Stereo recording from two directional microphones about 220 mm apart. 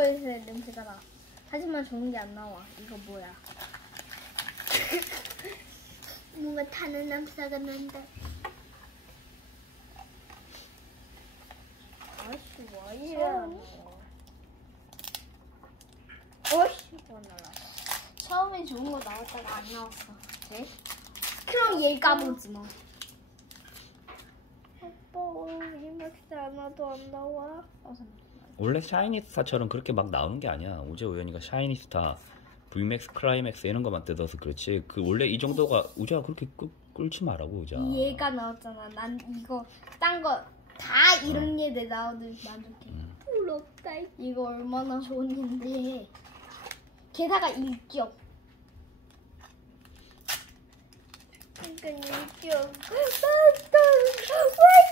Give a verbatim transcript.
에서의 냄새가 나. 하지만 좋은 게 안 나와. 이거 뭐야? 뭔가 타는 냄새가 난다. 아씨 와 이래요. 어이씨 뭐 날라. 처음에 좋은 거 나왔다가 안 나왔어. 네? 그럼 얘 까보지 뭐. 아빠 이마트 하나도 안 나와. 원래 샤이니스타처럼 그렇게 막 나오는 게 아니야. 우재 우연이가 샤이니스타, 브이맥스, 클라이맥스 이런 것만 뜯어서 그렇지. 그 원래 이 정도가 우재가 그렇게 끌, 끌지 말라고 우재. 얘가 나왔잖아. 난 이거 딴 거 다 이런 어. 얘들 나오도 만족해. 음. 부럽다. 이거 얼마나 좋은 건데. 게다가 인격. 그러니까 인격.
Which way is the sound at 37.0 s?
30° left (ahead or behind).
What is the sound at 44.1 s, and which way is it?
A child's voice, 20° left (ahead or behind).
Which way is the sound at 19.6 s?
25° left (ahead or behind).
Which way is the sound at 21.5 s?
15° left (ahead or behind).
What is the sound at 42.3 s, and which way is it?
Speech, 30° left (ahead or behind).